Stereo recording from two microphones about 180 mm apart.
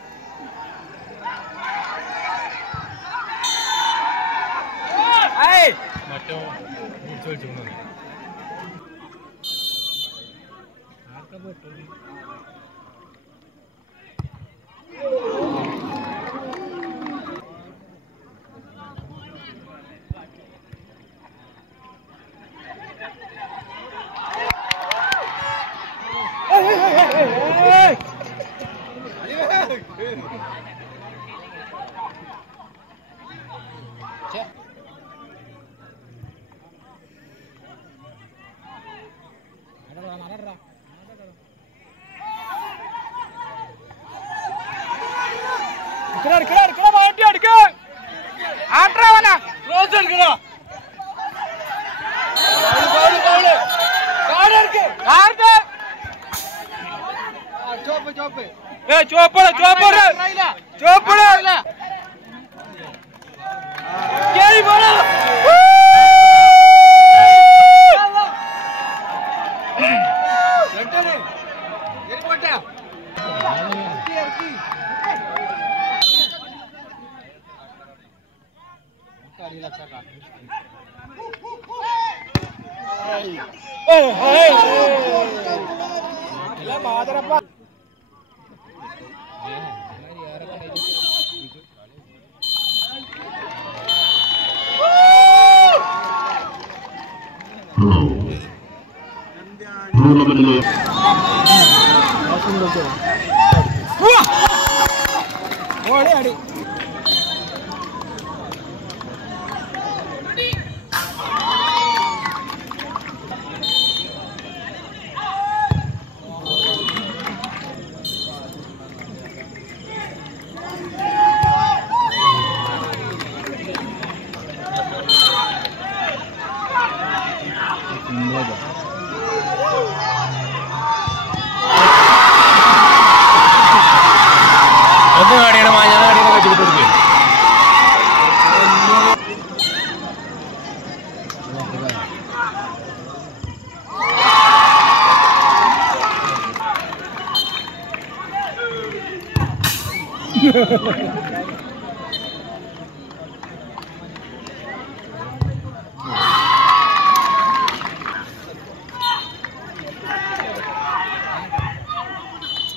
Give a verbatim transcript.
Hey! Macam muncul cuma. Apa betul? Kelar, kelar, kelar, mau dia dekat. Atra mana? Closer kena. Baulu, baulu, baulu. Kader ke? Kader. Ah, coba, coba. Eh, coba, coba. Coba. Kiri bola. Center ni. Kiri bola. Kiri, kiri. Oh, hey! Gila mother apa? Wah! Oh, ada ada.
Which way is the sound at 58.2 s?
15° right (ahead or behind).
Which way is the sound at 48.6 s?
15° right (ahead or behind).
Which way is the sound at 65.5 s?
10° right (ahead or behind).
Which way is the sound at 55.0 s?
20° right (ahead or behind).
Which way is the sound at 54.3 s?
45° right (ahead or behind).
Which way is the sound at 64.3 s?
15° right (ahead or behind).